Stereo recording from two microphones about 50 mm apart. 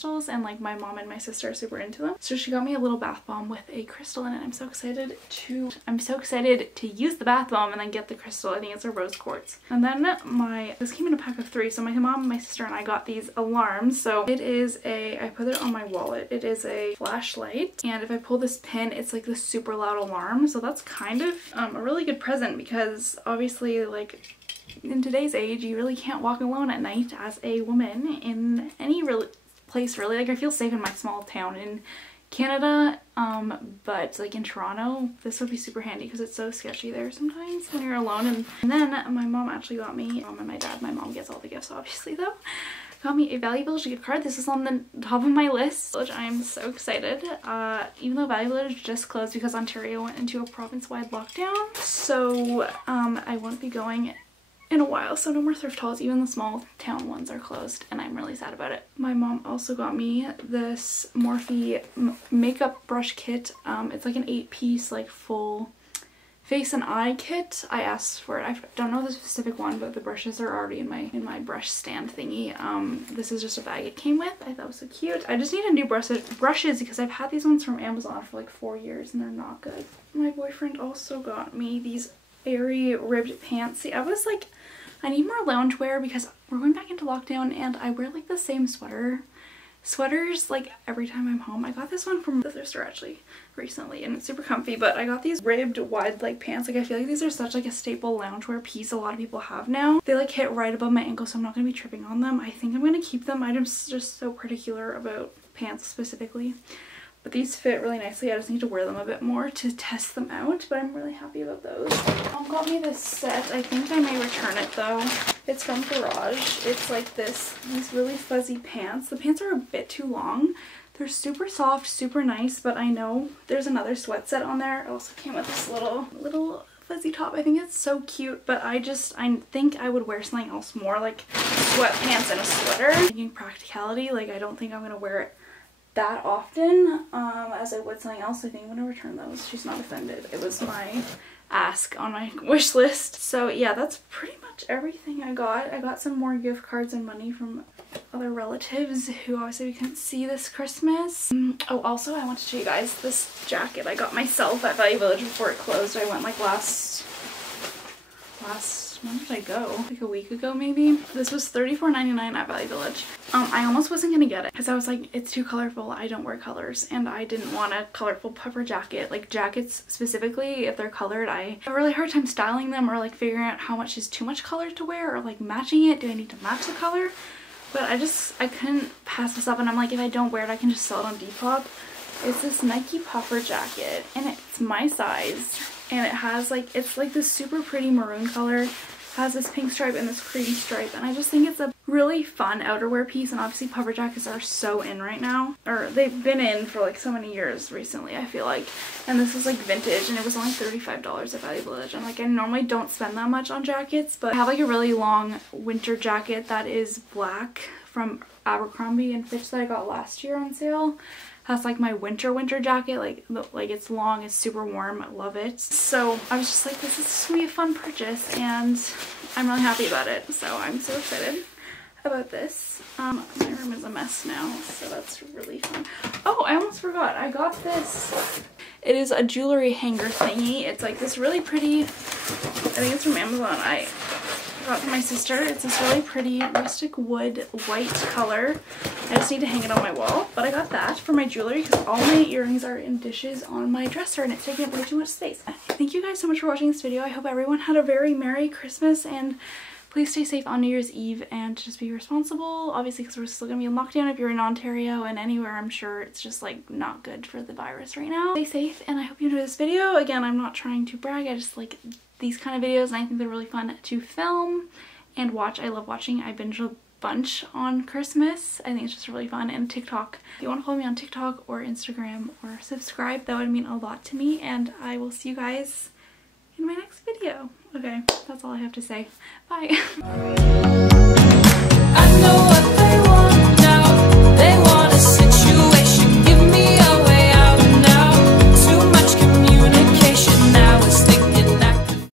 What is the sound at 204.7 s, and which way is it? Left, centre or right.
Speech, centre.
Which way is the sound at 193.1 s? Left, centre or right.
Right.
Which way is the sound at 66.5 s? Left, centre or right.
Centre.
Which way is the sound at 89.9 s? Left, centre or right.
Centre.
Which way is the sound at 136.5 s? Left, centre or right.
Right.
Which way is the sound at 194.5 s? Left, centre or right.
Centre.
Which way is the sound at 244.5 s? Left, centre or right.
Right.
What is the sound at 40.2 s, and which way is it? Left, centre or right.
Speech, centre.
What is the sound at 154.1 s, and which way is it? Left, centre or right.
Speech, centre.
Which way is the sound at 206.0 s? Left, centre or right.
Centre.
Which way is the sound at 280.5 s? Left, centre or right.
Centre.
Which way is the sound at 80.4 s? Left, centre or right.
Centre.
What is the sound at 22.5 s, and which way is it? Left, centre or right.
Speech, centre.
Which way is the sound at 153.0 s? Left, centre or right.
Centre.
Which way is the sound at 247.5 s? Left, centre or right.
Centre.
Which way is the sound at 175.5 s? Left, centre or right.
Centre.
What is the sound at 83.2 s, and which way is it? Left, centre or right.
Speech, centre.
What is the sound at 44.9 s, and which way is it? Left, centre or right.
Speech, centre.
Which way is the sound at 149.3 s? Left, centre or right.
Centre.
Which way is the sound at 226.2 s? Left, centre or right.
Right.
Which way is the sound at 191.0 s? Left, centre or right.
Right.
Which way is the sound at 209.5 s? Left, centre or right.
Right.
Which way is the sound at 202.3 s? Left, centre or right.
Right.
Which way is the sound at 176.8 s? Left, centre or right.
Right.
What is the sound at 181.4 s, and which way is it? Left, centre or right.
Speech, centre.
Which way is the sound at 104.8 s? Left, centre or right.
Centre.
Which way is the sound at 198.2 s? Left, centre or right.
Right.